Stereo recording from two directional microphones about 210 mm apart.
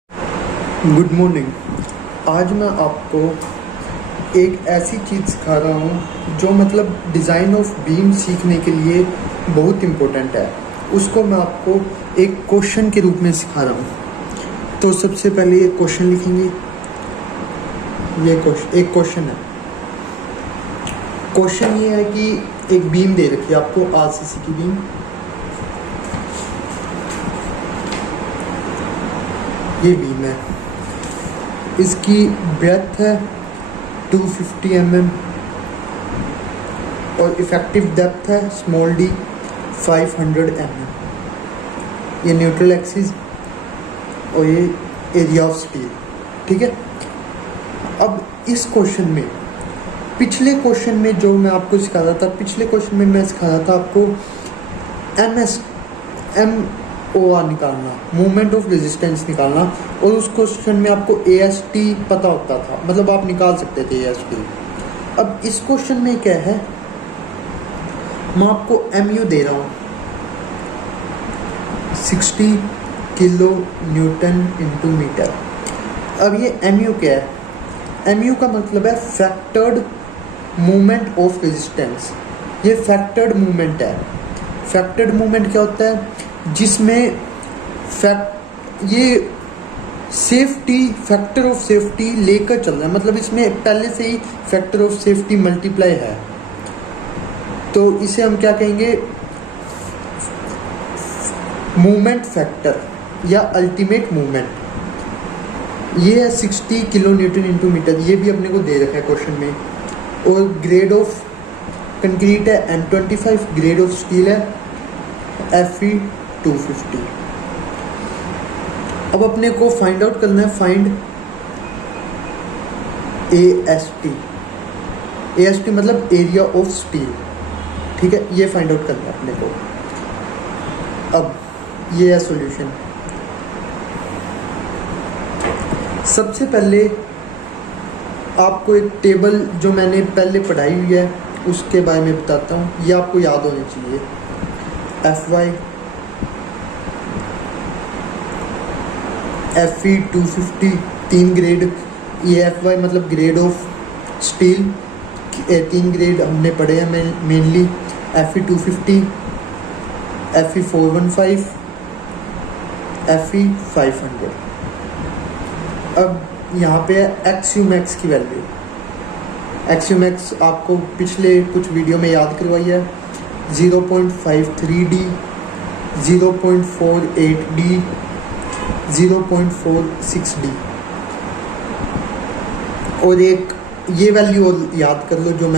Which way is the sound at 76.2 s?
50° left (ahead or behind).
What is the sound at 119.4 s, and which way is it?
A woman's voice, 60° left (ahead or behind).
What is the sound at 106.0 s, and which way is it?
A woman's voice, 55° left (ahead or behind).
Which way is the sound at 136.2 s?
55° left (ahead or behind).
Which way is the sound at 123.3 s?
55° left (ahead or behind).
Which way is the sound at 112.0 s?
50° left (ahead or behind).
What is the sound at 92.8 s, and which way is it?
A woman's voice, 50° left (ahead or behind).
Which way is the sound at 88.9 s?
50° left (ahead or behind).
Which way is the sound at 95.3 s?
45° left (ahead or behind).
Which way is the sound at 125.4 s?
55° left (ahead or behind).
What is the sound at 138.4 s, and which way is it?
Speech, 55° left (ahead or behind).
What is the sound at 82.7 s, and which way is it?
Speech, 45° left (ahead or behind).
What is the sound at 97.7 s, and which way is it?
A woman's voice, 45° left (ahead or behind).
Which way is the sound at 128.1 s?
50° left (ahead or behind).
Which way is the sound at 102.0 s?
50° left (ahead or behind).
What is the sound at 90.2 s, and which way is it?
Speech, 50° left (ahead or behind).